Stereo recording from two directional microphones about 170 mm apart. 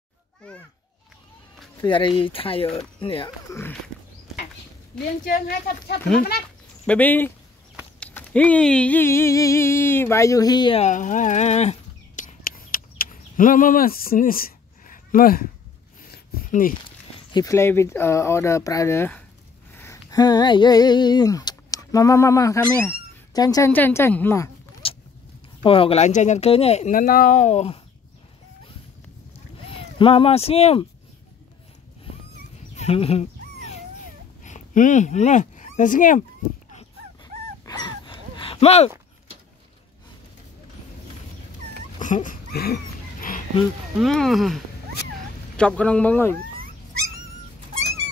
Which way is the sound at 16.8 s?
25° left (ahead or behind).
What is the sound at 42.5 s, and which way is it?
Dog, 65° left (ahead or behind).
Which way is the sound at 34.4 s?
45° left (ahead or behind).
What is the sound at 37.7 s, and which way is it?
Dog, 25° left (ahead or behind).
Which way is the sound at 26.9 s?
55° left (ahead or behind).